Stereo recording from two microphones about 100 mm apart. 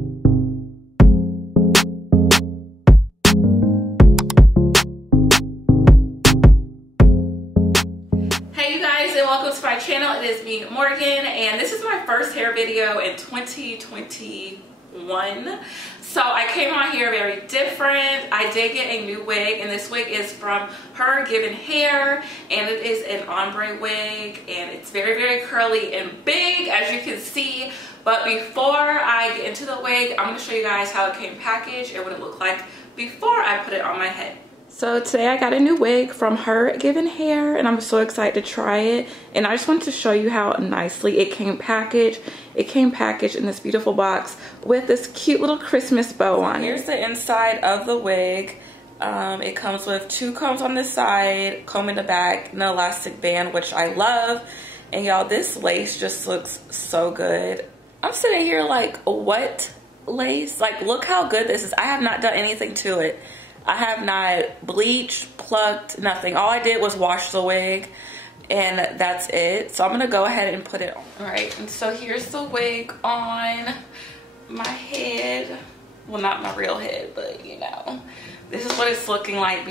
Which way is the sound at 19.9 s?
Centre (ahead or behind).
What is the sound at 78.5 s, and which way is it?
Speech, 10° left (ahead or behind).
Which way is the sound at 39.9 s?
10° right (ahead or behind).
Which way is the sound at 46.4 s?
15° right (ahead or behind).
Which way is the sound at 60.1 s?
20° right (ahead or behind).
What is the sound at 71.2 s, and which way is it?
Speech, 10° left (ahead or behind).